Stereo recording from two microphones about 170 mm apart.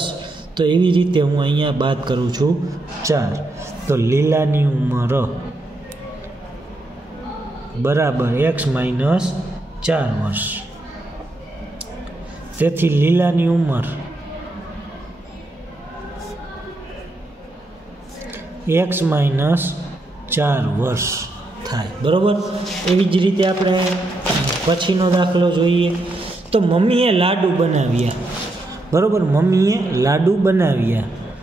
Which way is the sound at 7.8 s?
15° right (ahead or behind).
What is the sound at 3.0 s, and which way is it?
A man's voice, 20° right (ahead or behind).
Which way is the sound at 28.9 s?
15° right (ahead or behind).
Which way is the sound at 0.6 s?
25° right (ahead or behind).